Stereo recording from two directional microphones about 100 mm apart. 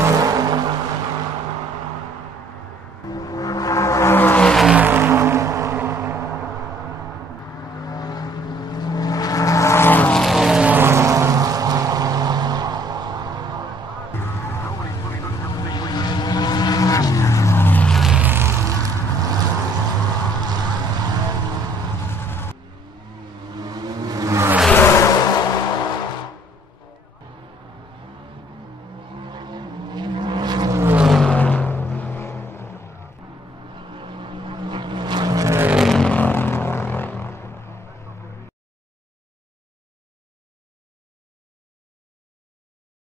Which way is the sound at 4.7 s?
20° right (ahead or behind).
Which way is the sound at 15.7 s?
45° left (ahead or behind).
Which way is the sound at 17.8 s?
Centre (ahead or behind).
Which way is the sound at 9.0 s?
40° left (ahead or behind).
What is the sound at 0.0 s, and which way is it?
Vehicle, 35° right (ahead or behind).